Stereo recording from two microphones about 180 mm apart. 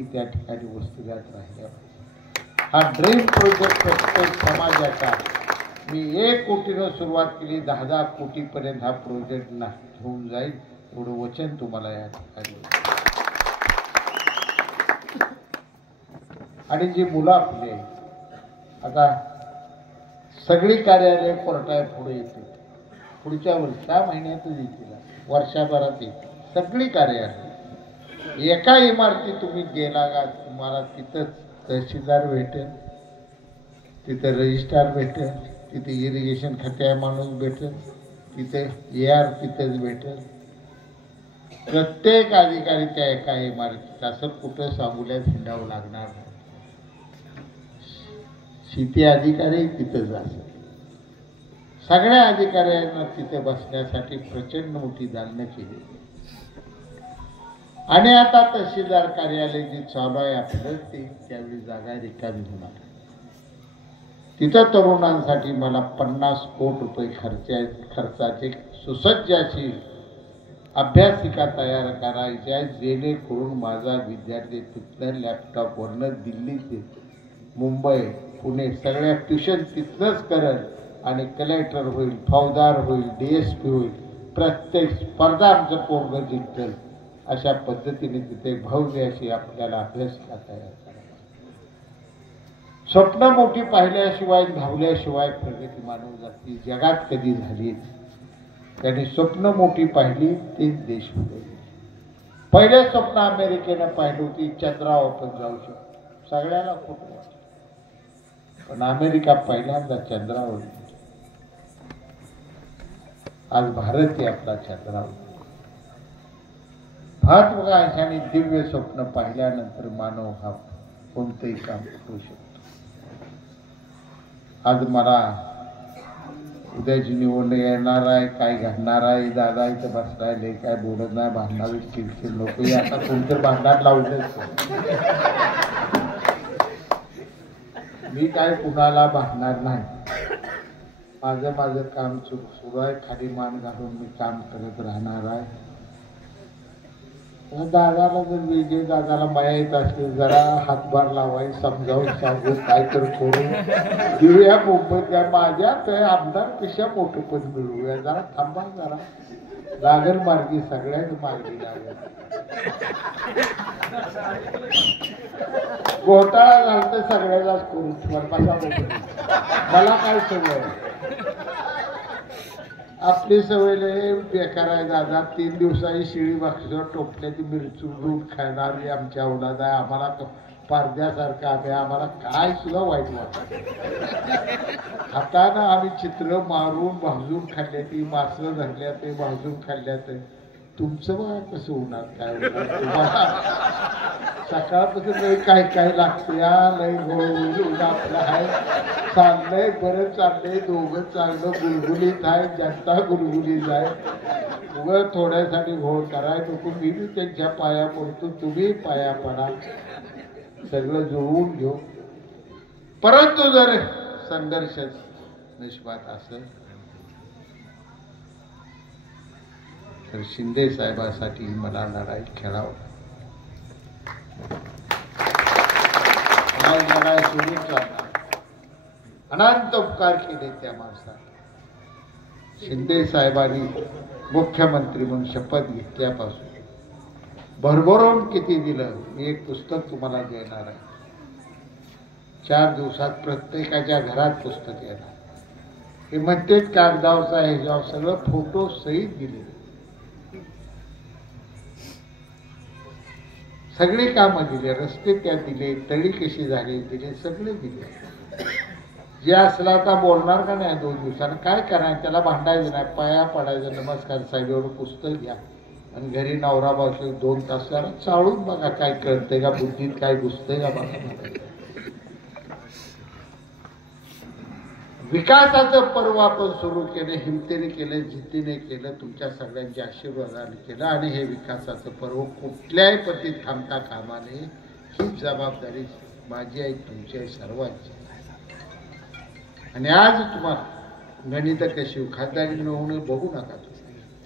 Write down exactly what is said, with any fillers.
त्या ठिकाणी वस्तीघाट राहिल्या. हा ड्रीम प्रोजेक्ट प्रत्येक समाजाचा मी एक कोटीनं सुरुवात केली, दहा दहा कोटीपर्यंत हा प्रोजेक्ट ना होऊन जाईल एवढं वचन तुम्हाला या ठिकाणी. आणि जी मुलं आपली आता सगळी कार्यालय कोर्टात पुढे येतील, पुढच्या वर्षा महिन्यातच येतील, वर्षभरात येतील सगळी कार्यालय. एका इमारती तुम्ही गेला का तुम्हाला तिथंच तहसीलदार भेटेल, तिथं रजिस्ट्रार भेटेल, तिथे इरिगेशन खात्या माणूस भेटेल, तिथे ए आर तिथेच भेटेल. प्रत्येक अधिकारी त्या एका इमारतीत, असं कुठं सांगुल्यात हिंडावं लागणार नाही. शेती अधिकारी तिथंच असेल. सगळ्या अधिकाऱ्यांना तिथे बसण्यासाठी प्रचंड मोठी दालनं केली. आणि आता तहसीलदार कार्यालय जे चालू आहे आपलं ते त्यावेळी जागा रिकामी होणार. तिथं तरुणांसाठी मला पन्नास कोटी रुपये खर्चा खर्चाचे सुसज्ज अशी अभ्यासिका तयार करायची आहे, जेणेकरून माझा विद्यार्थी तिथल्या लॅपटॉपवरनं दिल्ली ते मुंबई पुणे सगळ्या ट्युशन तिथनंच करेल आणि कलेक्टर होईल, फौजदार होईल, डी एस पी होईल, प्रत्येक स्पर्धा आमचं पोरगं जिंकेल अशा पद्धतीने तिथे भव्य अशी आपल्याला अभ्यासिका तयार करायची. स्वप्न मोठी पाहिल्याशिवाय धावल्याशिवाय प्रगती मानव जाती जगात कधी झाली. त्यांनी स्वप्न मोठी पाहिली तेच देश पुढे गेले. पहिले स्वप्न अमेरिकेनं पाहिली होती चंद्रावर आपण जाऊ शकतो, सगळ्याला खोटं वाटतं, पण अमेरिका पहिल्यांदा चंद्रावर गेली. आज भारत आपला चंद्रावर. हात बघा अशाने दिव्य स्वप्न पाहिल्यानंतर मानव हा कोणतंही काम करू शकतो. आज मला उद्याची निवडणूक येणार आहे, काय घडणार आहे, दादा इथं बसरायले काय बोलत नाही, भांडणारी किरकिर नको. आता कोणतरी भांडणात लावलंच. मी काय कुणाला भांडणार नाही. माझं माझं काम सुरू आहे, खाली मान घालून मी काम करत राहणार आहे. दादाला जर विजय दादाला माया येत असतील जरा हातभार लावाय, समजावून सांगू काय तर करू देऊया मुंबईतल्या माझ्या तर आमदार पेक्षा मोठं पद मिळवूया. जरा थांबा, जरा लागेल मार्गी, सगळ्याच मार्गी लागेल. घोटाळा झाला तर सगळ्यालाच करू मला काय सवय. आपली सवय लय बेकार आहे दादा. तीन दिवसाची शिळी भाकरीवर टोपल्याची मिरची दूध खाणारी आमच्या औलाद आहे. आम्हाला पारद्यासारखं आम्ही आम्हाला काय सुद्धा वाईट वाटत. हातानं आम्ही चित्र मारून भाजून खाल्ल्या, ती मासं धरल्या ते भाजून खाल्ल्या. ते तुमचं बघा कसं होणार काय होणार. तुम्हाला सकाळपासून लय काय काय लागतं या लय गोळ आपलं आहे. चाललंय बरं चाललंय, दोघं चाललं गुलगुलीत आहे, जनता गुलगुलीत आहे. उगं थोड्यासाठी घोळ कराय नको. मी बी त्यांच्या पाया पडतो, तुम्ही पाया पडा, सगळं जुळवून घेऊ. परंतु जर संघर्ष नशिबात असेल तर शिंदे साहेबांसाठी मला लढाई खेळावं. आज लढाई सुरू चालणार. अनंत उपकार केले त्या माणसाने. शिंदे साहेबांनी मुख्यमंत्री म्हणून शपथ घेतल्यापासून भरभरून किती दिलं. मी एक पुस्तक तुम्हाला देणार आहे. चार दिवसात प्रत्येकाच्या घरात पुस्तक येणार. हे म्हणते कागदावरचा ह्याच्यावर सगळं फोटो सहित दिले. सगळे कामं दिले, रस्ते त्या दिले, तळी कशी झाली दिले, सगळे दिले. जे असला आता बोलणार का नाही दोन दिवसानं काय करायचं, त्याला भांडायचं नाही, पाया पडायचं, नमस्कार साहेब एवढं पुस्तक घ्या आणि घरी नवरा बायको दोन तास जरा चाळून बघा काय कळतंय का, बुद्धीत काय घुसतंय का बघा. विकासाचं पर्व आपण सुरू केलं, हिमतीने केलं, जिद्दीने केलं, तुमच्या सगळ्यांच्या आशीर्वादाने केलं. आणि हे विकासाचं पर्व कुठल्याही पद्धतीत थांबता कामा नये. ही जबाबदारी माझी आहे, तुमची आहे, सर्वांची. आणि आज तुम्हाला गणित कशी खासदारी मिळवणं बघू नका.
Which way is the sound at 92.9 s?
25° left (ahead or behind).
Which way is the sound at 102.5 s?
25° left (ahead or behind).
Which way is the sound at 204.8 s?
30° left (ahead or behind).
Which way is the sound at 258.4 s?
45° left (ahead or behind).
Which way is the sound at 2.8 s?
55° left (ahead or behind).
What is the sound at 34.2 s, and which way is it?
A man's voice, 25° left (ahead or behind).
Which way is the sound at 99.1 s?
25° left (ahead or behind).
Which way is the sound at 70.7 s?
30° left (ahead or behind).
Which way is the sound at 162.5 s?
55° right (ahead or behind).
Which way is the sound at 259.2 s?
20° left (ahead or behind).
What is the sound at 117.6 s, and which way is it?
A man's voice, 25° left (ahead or behind).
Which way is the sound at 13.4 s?
50° right (ahead or behind).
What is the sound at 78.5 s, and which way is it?
A man's voice, 25° left (ahead or behind).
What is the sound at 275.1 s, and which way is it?
A man's voice, 20° left (ahead or behind).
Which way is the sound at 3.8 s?
40° right (ahead or behind).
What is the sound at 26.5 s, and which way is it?
A man's voice, 25° left (ahead or behind).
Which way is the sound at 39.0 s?
30° left (ahead or behind).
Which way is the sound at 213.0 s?
25° left (ahead or behind).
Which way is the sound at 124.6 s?
25° left (ahead or behind).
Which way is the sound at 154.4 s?
20° left (ahead or behind).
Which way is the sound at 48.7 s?
25° left (ahead or behind).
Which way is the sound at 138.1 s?
20° left (ahead or behind).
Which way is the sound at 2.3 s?
55° left (ahead or behind).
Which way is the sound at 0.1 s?
20° left (ahead or behind).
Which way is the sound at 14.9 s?
55° left (ahead or behind).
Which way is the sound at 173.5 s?
30° left (ahead or behind).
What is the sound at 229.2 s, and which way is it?
A man's voice, 20° left (ahead or behind).